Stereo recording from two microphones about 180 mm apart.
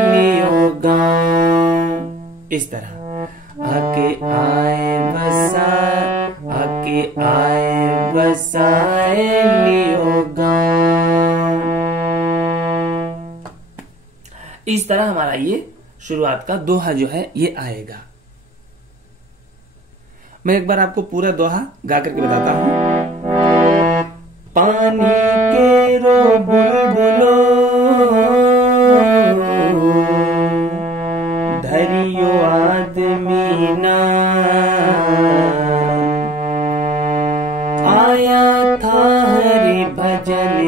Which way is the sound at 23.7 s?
45° right (ahead or behind).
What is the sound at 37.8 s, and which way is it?
Music, 45° right (ahead or behind).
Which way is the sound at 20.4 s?
50° right (ahead or behind).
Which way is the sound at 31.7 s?
40° right (ahead or behind).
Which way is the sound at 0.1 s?
50° right (ahead or behind).